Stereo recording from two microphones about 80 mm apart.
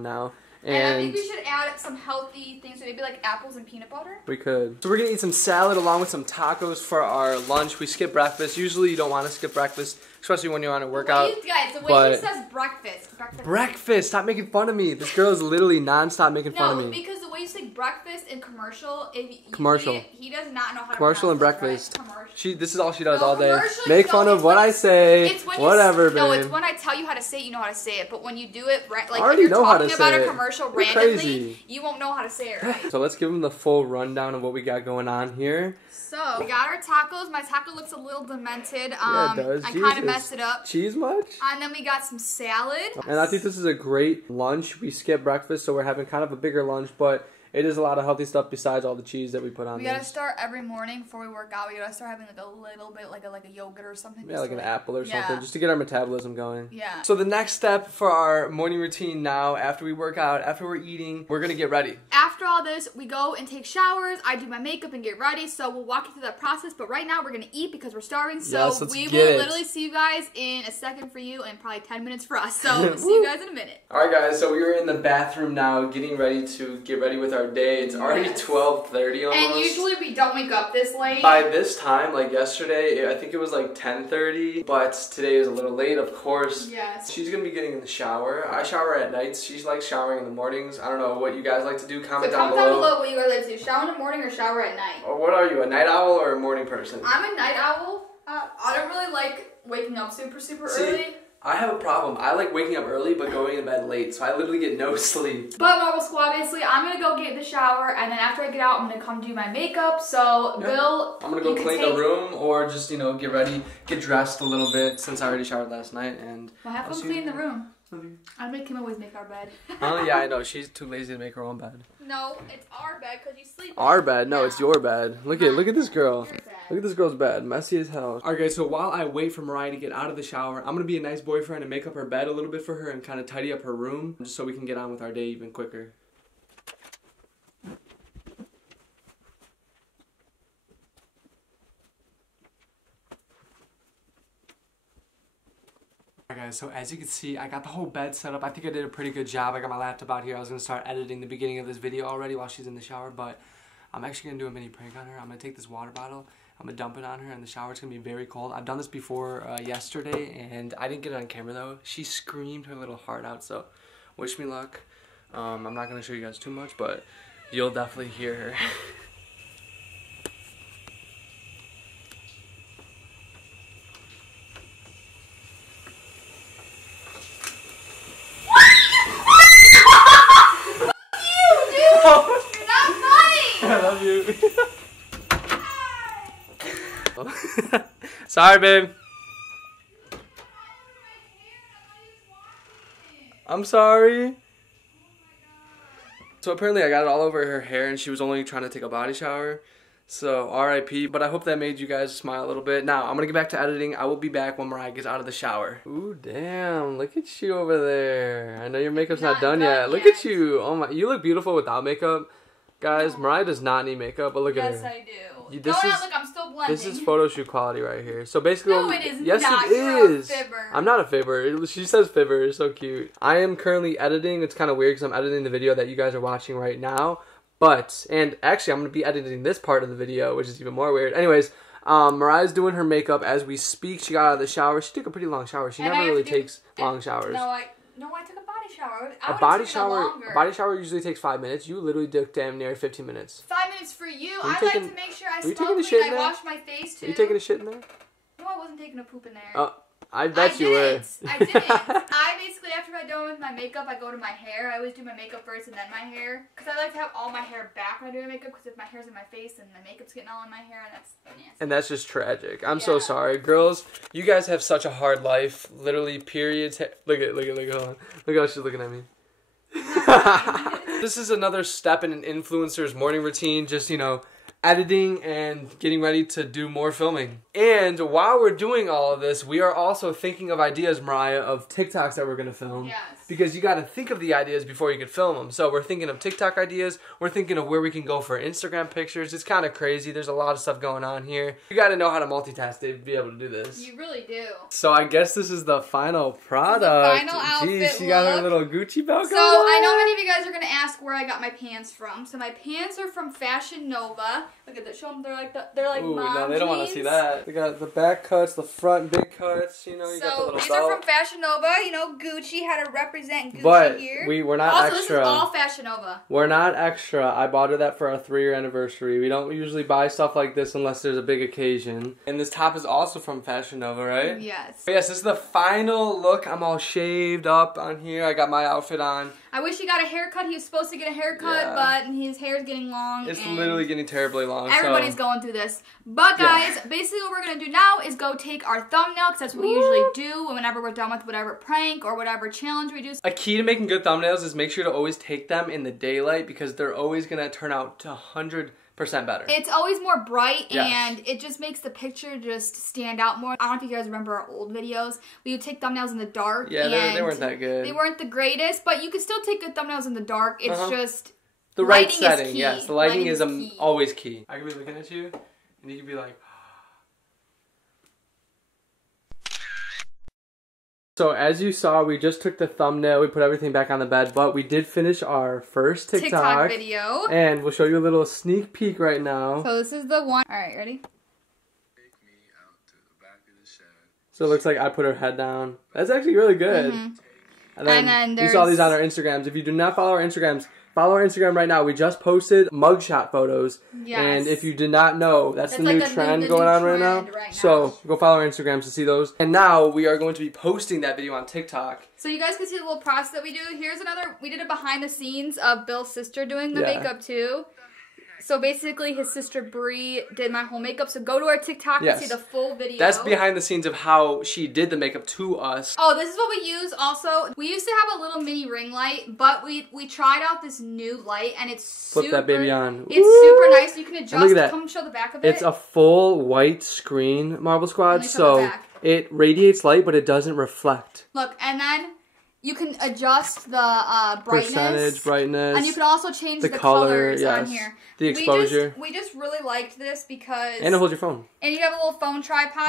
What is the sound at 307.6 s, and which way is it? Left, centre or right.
Speech, right.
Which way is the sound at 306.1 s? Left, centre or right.
Centre.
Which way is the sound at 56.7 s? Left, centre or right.
Centre.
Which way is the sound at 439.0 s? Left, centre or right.
Centre.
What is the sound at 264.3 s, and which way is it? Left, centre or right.
Speech, centre.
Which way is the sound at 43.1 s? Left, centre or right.
Right.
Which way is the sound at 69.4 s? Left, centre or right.
Centre.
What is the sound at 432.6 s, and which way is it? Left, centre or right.
Speech, right.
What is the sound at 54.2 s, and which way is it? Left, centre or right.
Speech, right.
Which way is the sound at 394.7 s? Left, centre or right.
Right.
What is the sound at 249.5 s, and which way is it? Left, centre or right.
Speech, centre.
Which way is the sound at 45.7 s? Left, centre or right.
Right.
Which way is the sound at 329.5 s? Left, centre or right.
Centre.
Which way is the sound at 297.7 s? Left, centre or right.
Left.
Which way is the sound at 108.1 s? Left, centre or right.
Centre.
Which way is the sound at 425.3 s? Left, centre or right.
Centre.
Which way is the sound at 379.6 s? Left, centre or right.
Right.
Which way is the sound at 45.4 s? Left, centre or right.
Right.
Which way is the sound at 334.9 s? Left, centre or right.
Left.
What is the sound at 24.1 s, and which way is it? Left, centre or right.
Speech, right.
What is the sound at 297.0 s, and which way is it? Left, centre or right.
A woman's voice, centre.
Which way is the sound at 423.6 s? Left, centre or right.
Centre.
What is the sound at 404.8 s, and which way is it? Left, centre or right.
Speech, centre.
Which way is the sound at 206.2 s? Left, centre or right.
Centre.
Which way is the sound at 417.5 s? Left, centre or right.
Centre.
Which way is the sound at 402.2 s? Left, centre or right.
Left.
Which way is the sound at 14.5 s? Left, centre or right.
Right.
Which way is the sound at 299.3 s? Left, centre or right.
Centre.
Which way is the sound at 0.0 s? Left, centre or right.
Centre.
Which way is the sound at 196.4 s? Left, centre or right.
Centre.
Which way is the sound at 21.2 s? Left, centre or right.
Right.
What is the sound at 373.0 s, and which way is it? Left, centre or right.
Speech, right.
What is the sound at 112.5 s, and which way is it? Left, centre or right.
Speech, centre.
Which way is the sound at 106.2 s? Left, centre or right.
Left.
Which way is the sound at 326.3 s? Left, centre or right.
Centre.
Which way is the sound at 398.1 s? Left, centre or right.
Right.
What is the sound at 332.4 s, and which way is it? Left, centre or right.
A woman's voice, left.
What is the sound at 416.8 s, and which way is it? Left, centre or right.
Speech, centre.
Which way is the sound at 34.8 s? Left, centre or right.
Right.